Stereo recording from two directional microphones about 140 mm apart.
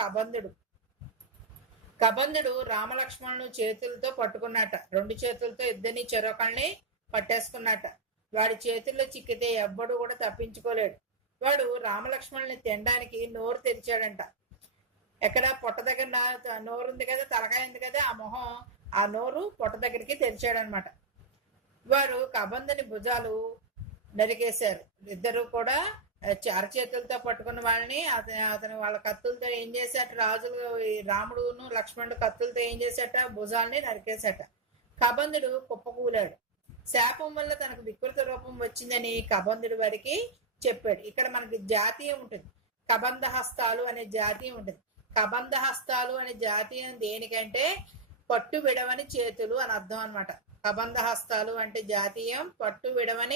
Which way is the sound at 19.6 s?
45° right (ahead or behind).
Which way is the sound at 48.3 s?
45° right (ahead or behind).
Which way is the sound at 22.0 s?
45° right (ahead or behind).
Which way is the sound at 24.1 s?
45° right (ahead or behind).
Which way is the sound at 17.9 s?
50° right (ahead or behind).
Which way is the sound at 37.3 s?
50° right (ahead or behind).